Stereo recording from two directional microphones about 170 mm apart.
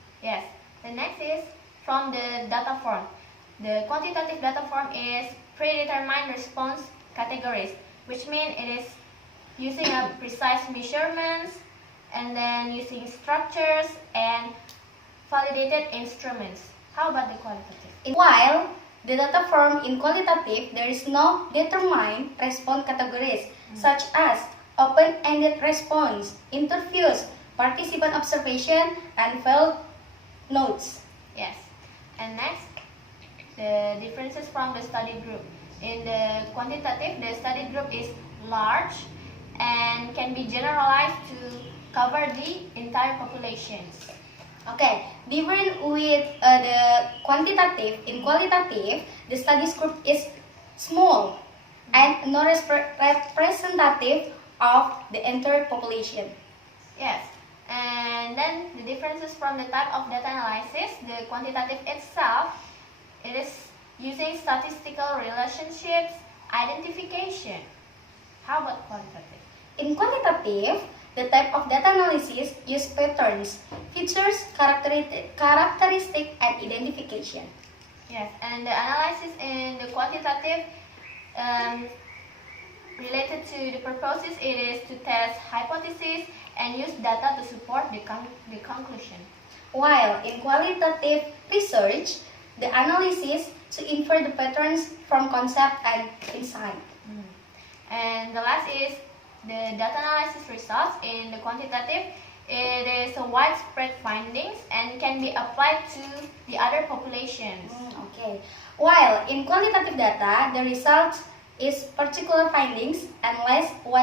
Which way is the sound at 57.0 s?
15° right (ahead or behind).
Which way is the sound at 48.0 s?
25° right (ahead or behind).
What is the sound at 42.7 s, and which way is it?
A woman's voice, 15° right (ahead or behind).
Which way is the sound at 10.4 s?
15° right (ahead or behind).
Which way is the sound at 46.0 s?
25° right (ahead or behind).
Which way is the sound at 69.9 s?
25° right (ahead or behind).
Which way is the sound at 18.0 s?
25° right (ahead or behind).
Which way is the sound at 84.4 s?
15° right (ahead or behind).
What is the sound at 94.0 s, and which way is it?
A woman's voice, 25° right (ahead or behind).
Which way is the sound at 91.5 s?
25° right (ahead or behind).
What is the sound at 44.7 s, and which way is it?
A woman's voice, 25° right (ahead or behind).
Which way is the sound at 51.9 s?
30° right (ahead or behind).